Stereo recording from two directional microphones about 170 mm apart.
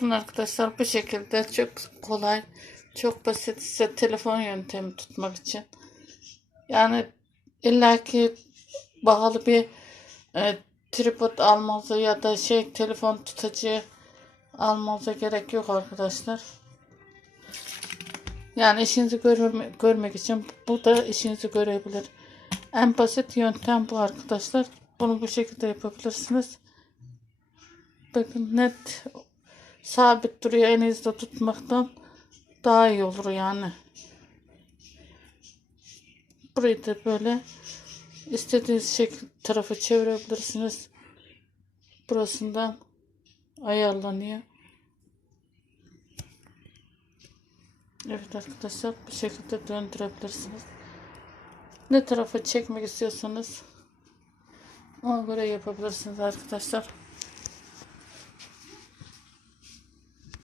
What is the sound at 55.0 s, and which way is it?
Speech, 10° left (ahead or behind).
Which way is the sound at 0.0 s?
Centre (ahead or behind).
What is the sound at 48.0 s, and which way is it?
Speech, 10° left (ahead or behind).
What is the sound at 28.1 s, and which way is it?
Speech, 5° left (ahead or behind).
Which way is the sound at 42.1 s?
15° left (ahead or behind).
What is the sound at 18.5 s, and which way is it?
Speech, 5° left (ahead or behind).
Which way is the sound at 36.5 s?
5° left (ahead or behind).